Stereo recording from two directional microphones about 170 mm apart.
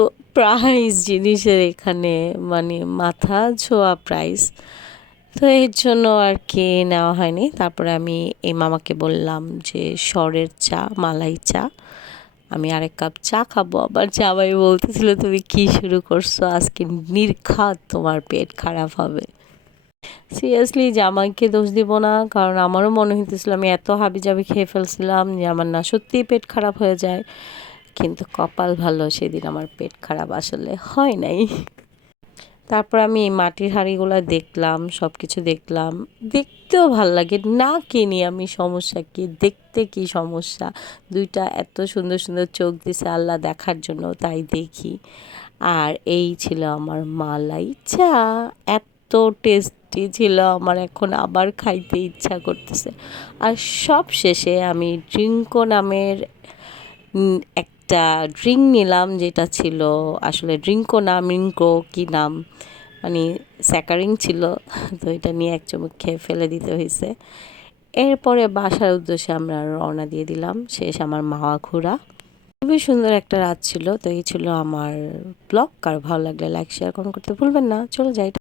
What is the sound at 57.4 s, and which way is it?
Speech, 35° left (ahead or behind).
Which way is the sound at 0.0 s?
30° left (ahead or behind).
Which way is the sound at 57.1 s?
20° left (ahead or behind).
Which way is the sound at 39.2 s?
30° left (ahead or behind).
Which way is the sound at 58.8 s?
35° left (ahead or behind).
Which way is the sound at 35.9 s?
25° left (ahead or behind).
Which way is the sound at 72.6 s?
30° left (ahead or behind).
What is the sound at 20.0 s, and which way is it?
Speech, 35° left (ahead or behind).